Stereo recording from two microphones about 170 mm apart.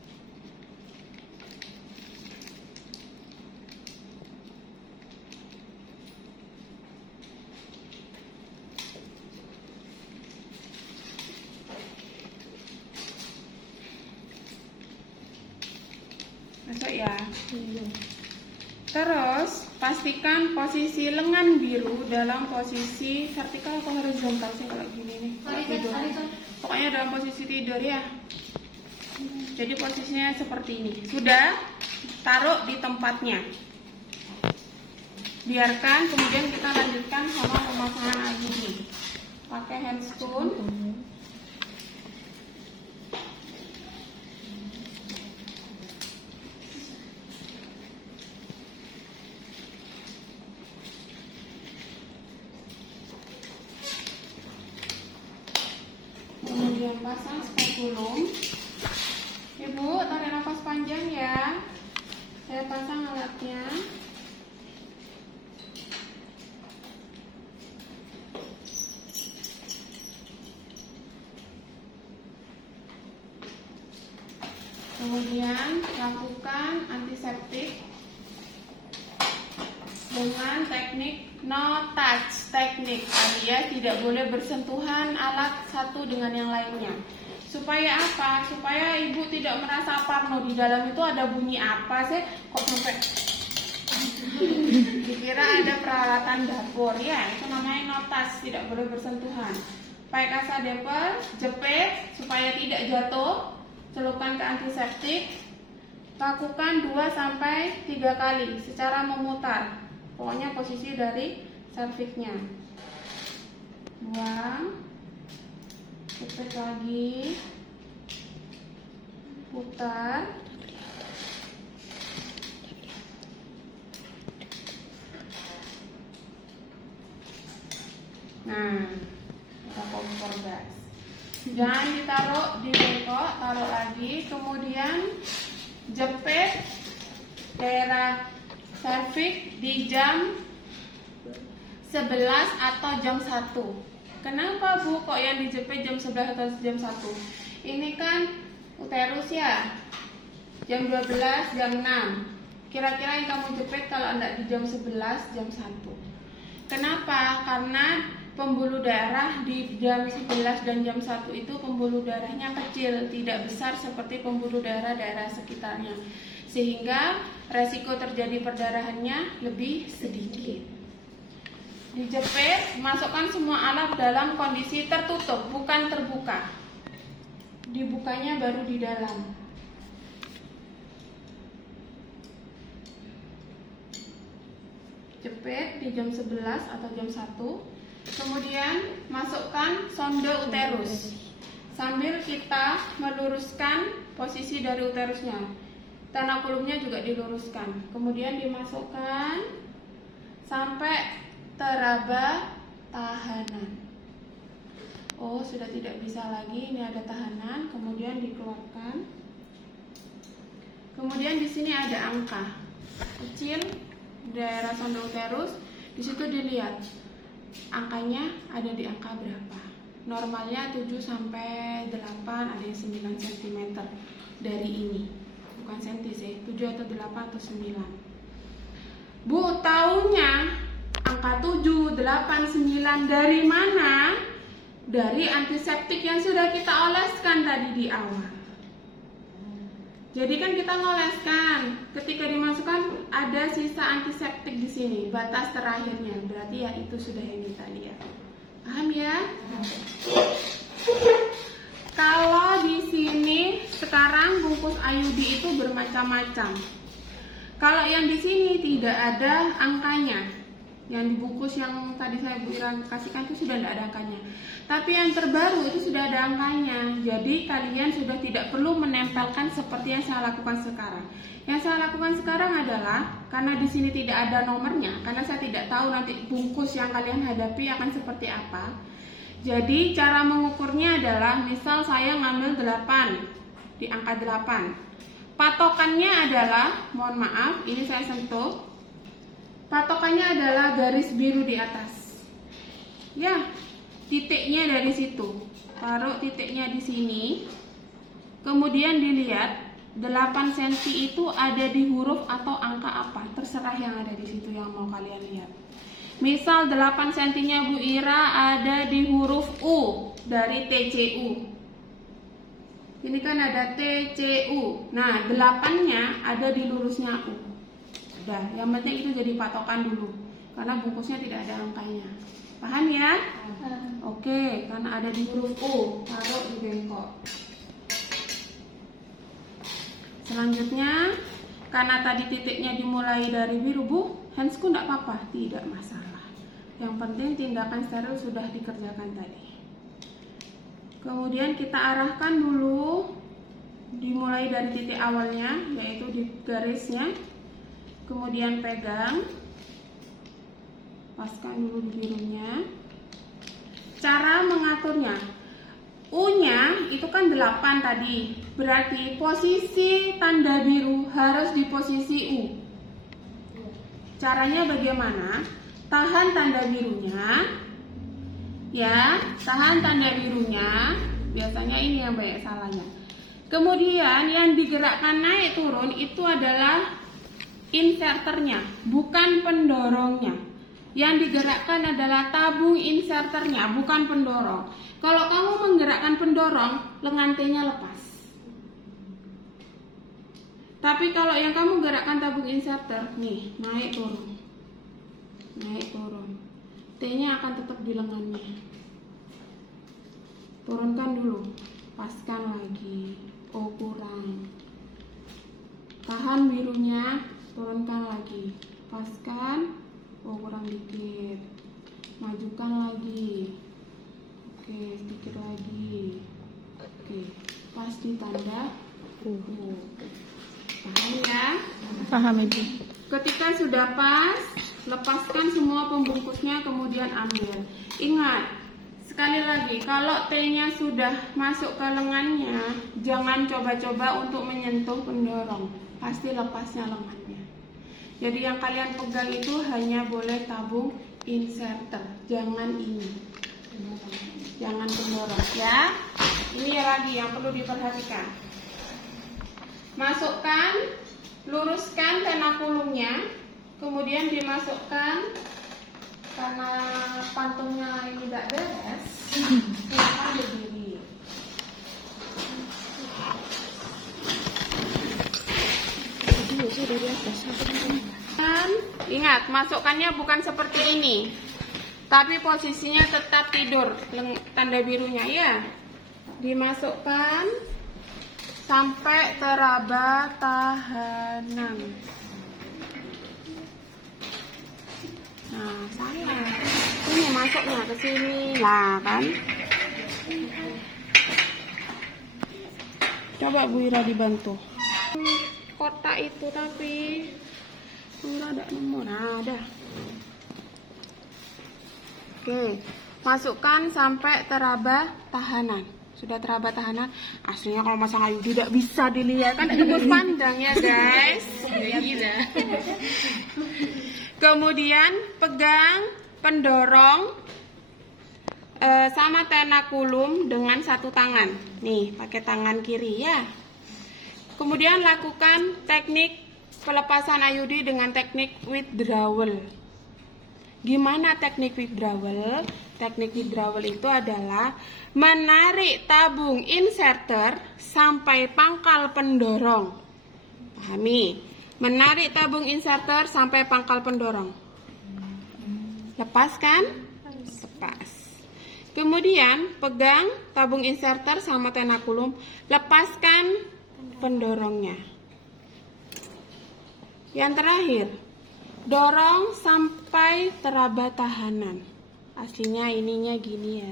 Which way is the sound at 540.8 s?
40° left (ahead or behind).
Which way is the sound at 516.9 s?
40° left (ahead or behind).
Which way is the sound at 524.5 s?
35° left (ahead or behind).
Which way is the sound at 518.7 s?
40° left (ahead or behind).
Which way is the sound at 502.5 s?
20° left (ahead or behind).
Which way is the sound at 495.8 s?
50° left (ahead or behind).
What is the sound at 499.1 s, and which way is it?
A woman's voice, 20° left (ahead or behind).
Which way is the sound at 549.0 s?
40° left (ahead or behind).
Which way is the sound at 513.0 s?
50° left (ahead or behind).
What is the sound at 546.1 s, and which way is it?
A woman's voice, 40° left (ahead or behind).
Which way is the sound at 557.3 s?
45° left (ahead or behind).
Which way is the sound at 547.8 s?
45° left (ahead or behind).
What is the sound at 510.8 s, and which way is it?
A woman's voice, 40° left (ahead or behind).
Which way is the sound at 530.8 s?
40° left (ahead or behind).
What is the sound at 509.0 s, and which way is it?
A woman's voice, 5° left (ahead or behind).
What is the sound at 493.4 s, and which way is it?
A woman's voice, 45° left (ahead or behind).